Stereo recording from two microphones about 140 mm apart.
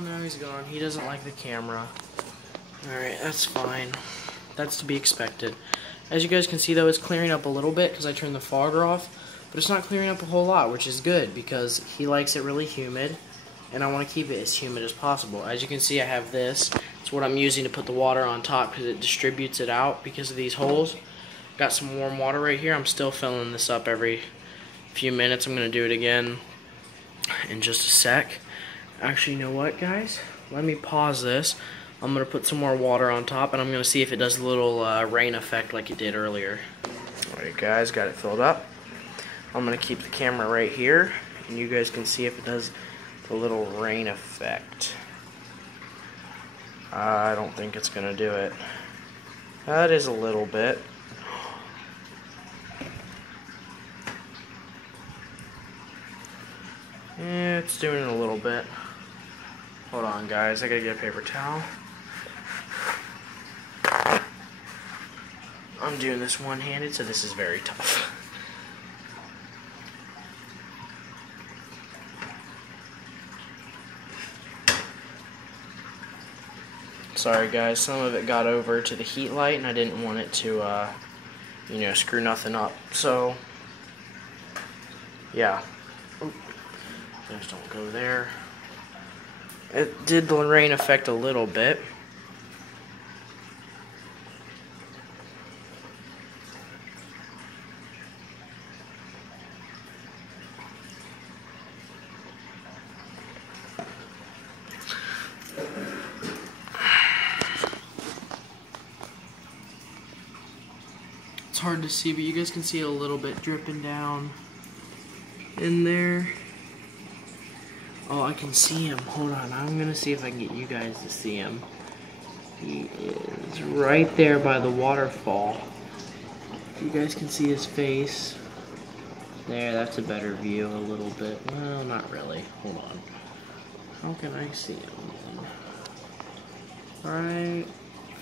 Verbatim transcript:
Now he's gone. He doesn't like the camera. Alright, that's fine. That's to be expected. As you guys can see, though, it's clearing up a little bit because I turned the fogger off. But it's not clearing up a whole lot, which is good because he likes it really humid. And I want to keep it as humid as possible. As you can see, I have this. It's what I'm using to put the water on top because it distributes it out because of these holes. Got some warm water right here. I'm still filling this up every few minutes. I'm going to do it again in just a sec. Actually, you know what, guys? Let me pause this. I'm going to put some more water on top, and I'm going to see if it does a little uh, rain effect like it did earlier. Alright, guys, got it filled up. I'm going to keep the camera right here, and you guys can see if it does the little rain effect. Uh, I don't think it's going to do it. That is a little bit. Yeah, it's doing it a little bit. Hold on, guys. I gotta get a paper towel. I'm doing this one-handed, so this is very tough. Sorry, guys. Some of it got over to the heat light, and I didn't want it to, uh, you know, screw nothing up. So, yeah. Oop. Those don't go there. It did the rain effect a little bit. It's hard to see, but you guys can see a little bit dripping down in there. Oh, I can see him. Hold on. I'm going to see if I can get you guys to see him. He is right there by the waterfall. You guys can see his face. There, that's a better view a little bit. Well, not really. Hold on. How can I see him? Right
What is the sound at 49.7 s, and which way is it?
Speech, 10° right (ahead or behind).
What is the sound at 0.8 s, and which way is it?
Speech, centre (ahead or behind).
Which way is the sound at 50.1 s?
10° left (ahead or behind).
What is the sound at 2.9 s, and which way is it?
Speech, 5° left (ahead or behind).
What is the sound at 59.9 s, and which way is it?
Speech, centre (ahead or behind).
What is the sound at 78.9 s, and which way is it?
Speech, 35° right (ahead or behind).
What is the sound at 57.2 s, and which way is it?
Speech, 10° right (ahead or behind).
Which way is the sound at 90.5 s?
30° right (ahead or behind).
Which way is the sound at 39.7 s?
15° right (ahead or behind).